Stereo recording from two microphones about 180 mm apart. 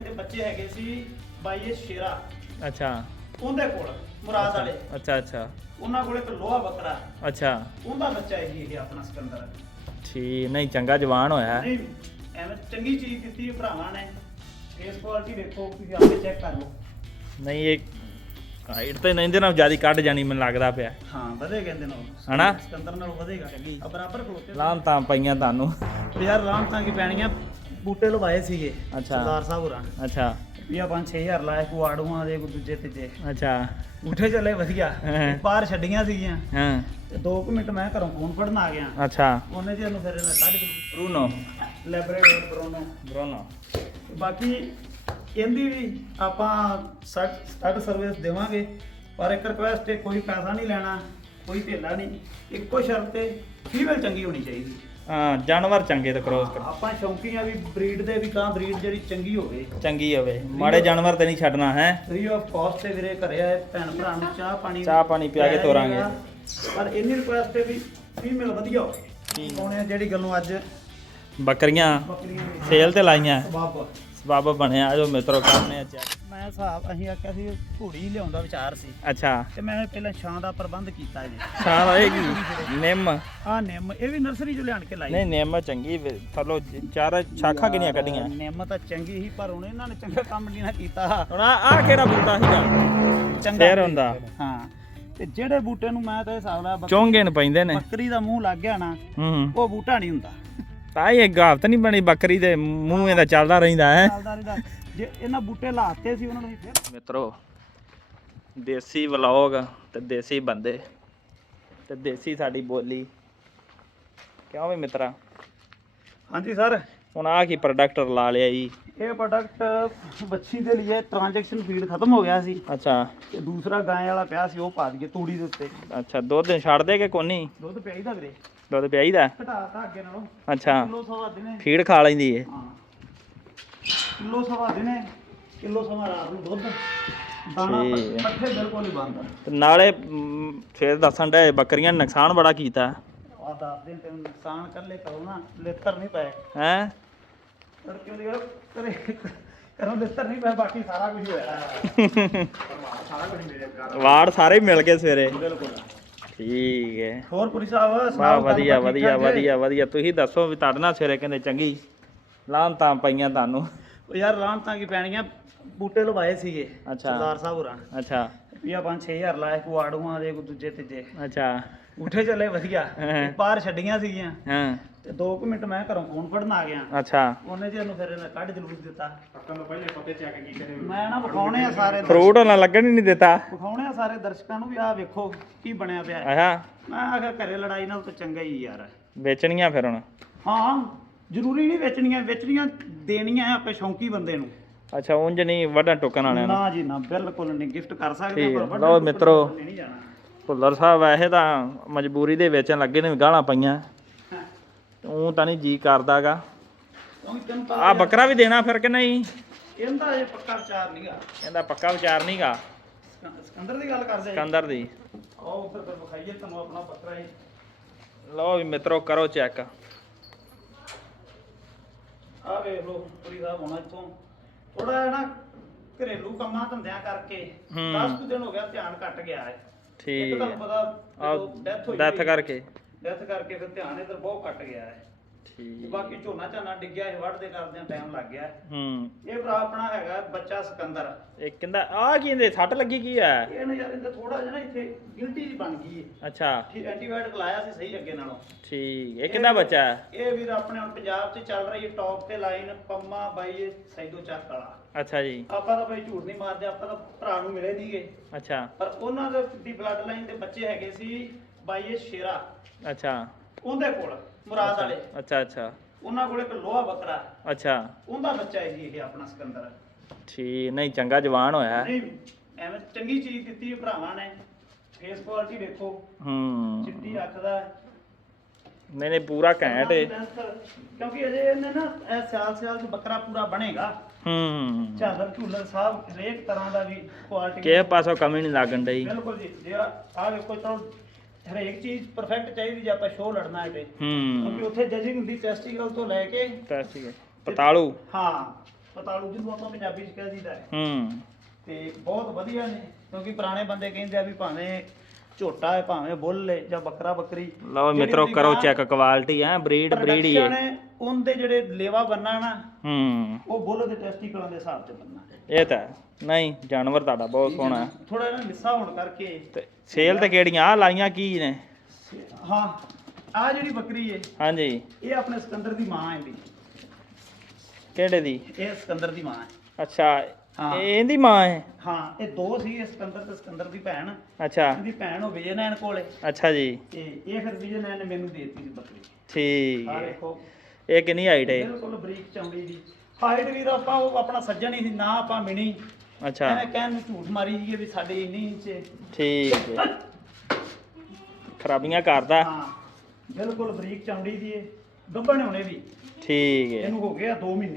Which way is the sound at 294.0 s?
5° left (ahead or behind).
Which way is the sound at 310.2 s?
20° left (ahead or behind).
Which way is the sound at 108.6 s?
Centre (ahead or behind).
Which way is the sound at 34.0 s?
Centre (ahead or behind).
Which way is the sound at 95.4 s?
5° right (ahead or behind).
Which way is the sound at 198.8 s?
10° right (ahead or behind).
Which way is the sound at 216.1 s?
20° right (ahead or behind).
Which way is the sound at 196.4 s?
5° left (ahead or behind).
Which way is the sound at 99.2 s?
20° right (ahead or behind).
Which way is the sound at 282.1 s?
15° right (ahead or behind).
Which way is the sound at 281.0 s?
5° right (ahead or behind).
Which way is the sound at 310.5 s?
15° right (ahead or behind).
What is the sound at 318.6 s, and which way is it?
Speech, 10° right (ahead or behind).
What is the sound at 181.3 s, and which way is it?
A man's voice, 20° right (ahead or behind).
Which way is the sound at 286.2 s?
Centre (ahead or behind).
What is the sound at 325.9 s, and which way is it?
Speech, 15° right (ahead or behind).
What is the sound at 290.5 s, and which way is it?
A man's voice, 10° right (ahead or behind).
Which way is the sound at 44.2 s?
Centre (ahead or behind).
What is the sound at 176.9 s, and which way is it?
A man's voice, 10° right (ahead or behind).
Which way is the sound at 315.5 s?
5° left (ahead or behind).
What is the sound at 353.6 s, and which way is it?
A man's voice, 5° left (ahead or behind).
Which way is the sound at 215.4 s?
15° right (ahead or behind).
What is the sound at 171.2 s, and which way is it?
A man's voice, 10° left (ahead or behind).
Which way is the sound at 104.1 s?
Centre (ahead or behind).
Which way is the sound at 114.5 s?
10° right (ahead or behind).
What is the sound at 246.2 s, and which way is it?
Speech, 20° left (ahead or behind).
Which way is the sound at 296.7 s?
5° left (ahead or behind).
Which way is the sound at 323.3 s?
20° right (ahead or behind).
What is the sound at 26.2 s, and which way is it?
Speech, centre (ahead or behind).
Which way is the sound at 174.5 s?
10° left (ahead or behind).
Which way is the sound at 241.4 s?
20° left (ahead or behind).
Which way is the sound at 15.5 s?
Centre (ahead or behind).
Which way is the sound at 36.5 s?
10° left (ahead or behind).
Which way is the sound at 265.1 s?
10° left (ahead or behind).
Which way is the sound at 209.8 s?
60° right (ahead or behind).